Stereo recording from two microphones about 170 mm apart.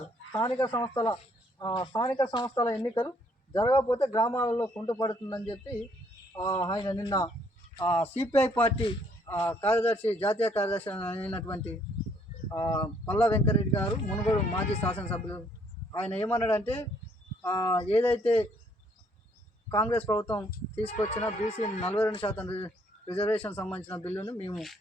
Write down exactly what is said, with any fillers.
స్థానిక సంస్థల స్థానిక సంస్థల ఎన్నికలు జరగకపోతే గ్రామాలలో కుంటుపడుతుందని చెప్పి ఆయన నిన్న సిపిఐ పార్టీ కార్యదర్శి జాతీయ కార్యదర్శి అయినటువంటి పల్లా వెంకరెడ్డి గారు, మునుగోడు మాజీ శాసనసభ్యులు, ఆయన ఏమన్నాడంటే ఏదైతే కాంగ్రెస్ ప్రభుత్వం తీసుకొచ్చిన బీసీ నలభై రెండు శాతం రిజర్వేషన్ సంబంధించిన బిల్లును మేము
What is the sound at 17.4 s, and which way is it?
Speech, 20° left (ahead or behind).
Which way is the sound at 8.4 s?
15° left (ahead or behind).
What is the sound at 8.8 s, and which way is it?
Speech, 30° left (ahead or behind).